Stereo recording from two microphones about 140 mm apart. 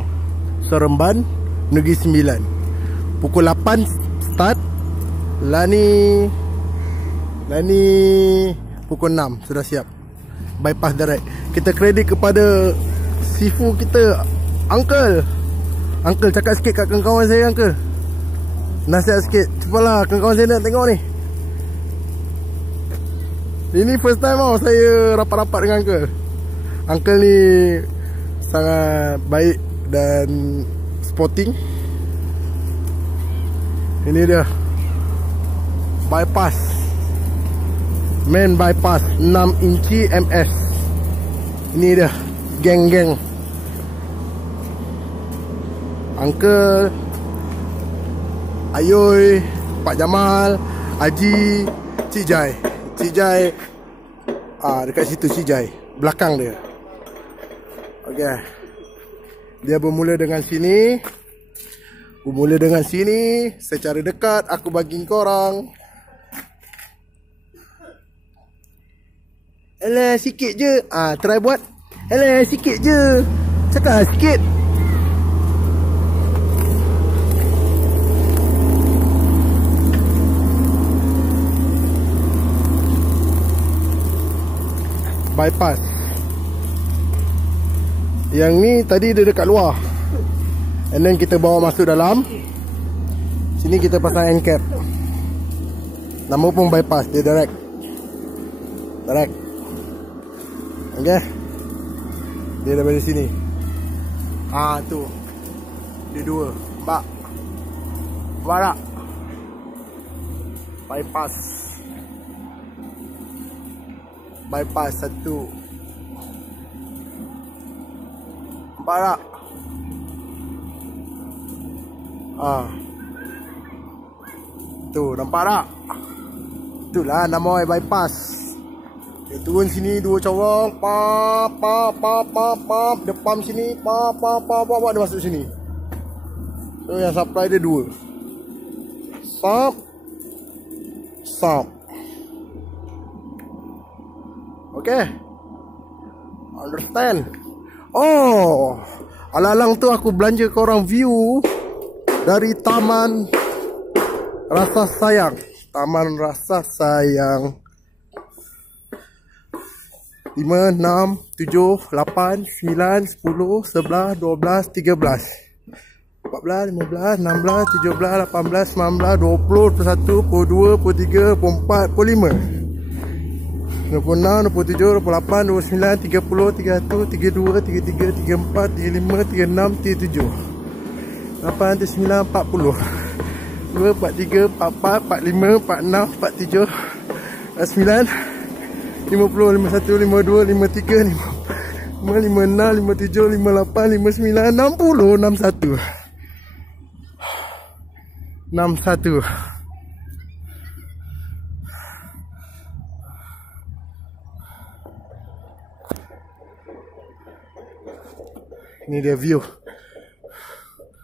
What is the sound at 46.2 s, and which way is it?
Speech, 10° left (ahead or behind).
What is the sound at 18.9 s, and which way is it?
Speech, 20° left (ahead or behind).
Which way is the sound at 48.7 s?
5° left (ahead or behind).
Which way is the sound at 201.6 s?
20° left (ahead or behind).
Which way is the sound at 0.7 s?
15° left (ahead or behind).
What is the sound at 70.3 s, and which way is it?
Speech, 5° left (ahead or behind).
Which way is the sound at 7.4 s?
10° right (ahead or behind).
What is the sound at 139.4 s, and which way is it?
Speech, 10° left (ahead or behind).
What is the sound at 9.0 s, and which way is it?
Speech, centre (ahead or behind).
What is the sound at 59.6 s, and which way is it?
A man's voice, 25° left (ahead or behind).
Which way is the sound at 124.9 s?
Centre (ahead or behind).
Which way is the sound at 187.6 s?
20° left (ahead or behind).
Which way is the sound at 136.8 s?
5° left (ahead or behind).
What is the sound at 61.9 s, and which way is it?
Music, 15° right (ahead or behind).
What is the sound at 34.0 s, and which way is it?
Speech, 10° left (ahead or behind).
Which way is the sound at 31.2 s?
10° right (ahead or behind).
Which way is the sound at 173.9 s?
25° left (ahead or behind).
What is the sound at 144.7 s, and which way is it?
Speech, 10° left (ahead or behind).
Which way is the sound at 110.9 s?
15° left (ahead or behind).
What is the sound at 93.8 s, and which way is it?
Speech, 10° left (ahead or behind).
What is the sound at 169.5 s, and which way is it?
Speech, 15° left (ahead or behind).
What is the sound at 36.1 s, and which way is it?
Speech, centre (ahead or behind).